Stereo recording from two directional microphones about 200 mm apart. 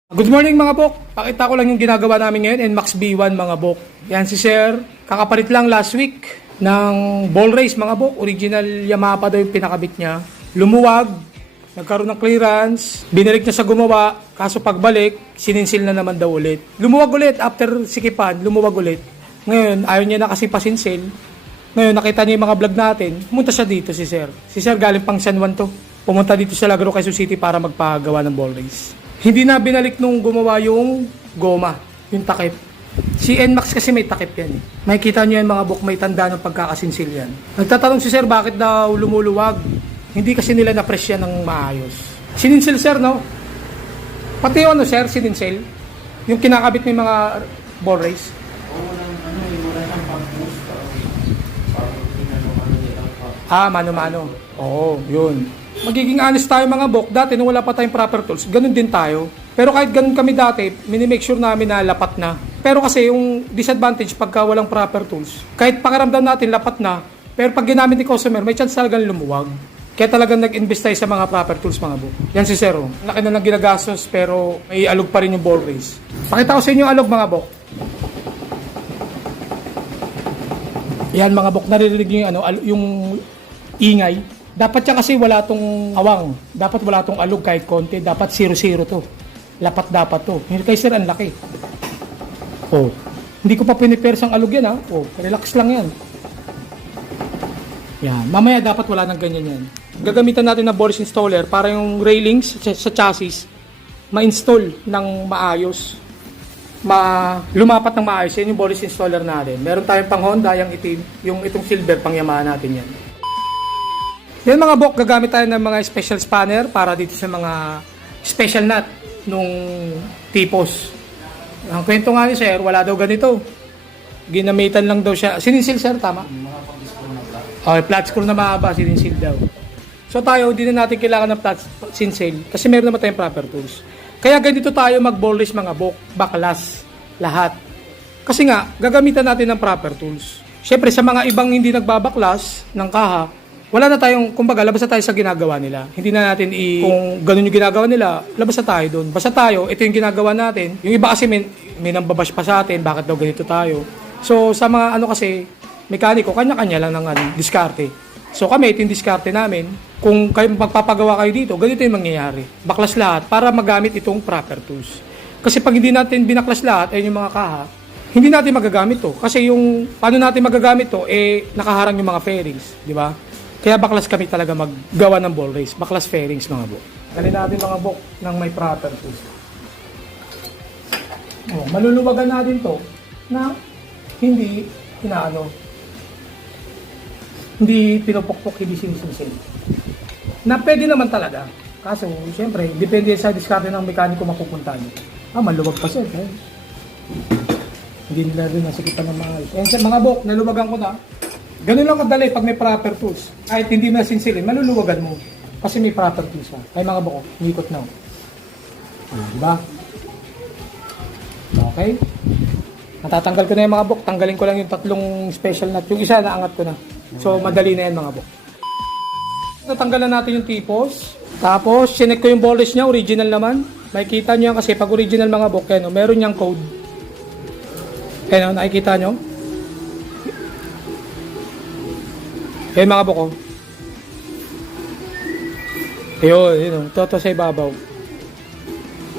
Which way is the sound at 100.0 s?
5° right (ahead or behind).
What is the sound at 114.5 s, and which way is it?
A man's voice, 5° right (ahead or behind).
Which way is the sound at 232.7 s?
Centre (ahead or behind).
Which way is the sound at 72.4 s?
Centre (ahead or behind).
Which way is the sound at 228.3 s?
Centre (ahead or behind).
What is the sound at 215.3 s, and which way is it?
A man's voice, 10° right (ahead or behind).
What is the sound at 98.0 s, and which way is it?
Speech, 30° right (ahead or behind).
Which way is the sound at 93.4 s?
40° right (ahead or behind).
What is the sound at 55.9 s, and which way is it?
Speech, 5° right (ahead or behind).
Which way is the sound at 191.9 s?
10° left (ahead or behind).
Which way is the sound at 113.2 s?
Centre (ahead or behind).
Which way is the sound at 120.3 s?
5° right (ahead or behind).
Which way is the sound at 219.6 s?
10° right (ahead or behind).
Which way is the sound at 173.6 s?
5° right (ahead or behind).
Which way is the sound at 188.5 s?
Centre (ahead or behind).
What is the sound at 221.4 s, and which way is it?
A man's voice, 10° right (ahead or behind).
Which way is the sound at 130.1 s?
Centre (ahead or behind).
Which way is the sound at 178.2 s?
5° left (ahead or behind).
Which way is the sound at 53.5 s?
5° right (ahead or behind).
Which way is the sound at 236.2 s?
5° left (ahead or behind).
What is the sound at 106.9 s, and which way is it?
A man's voice, centre (ahead or behind).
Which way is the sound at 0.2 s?
10° right (ahead or behind).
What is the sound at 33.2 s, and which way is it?
Speech, 10° right (ahead or behind).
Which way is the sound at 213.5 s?
Centre (ahead or behind).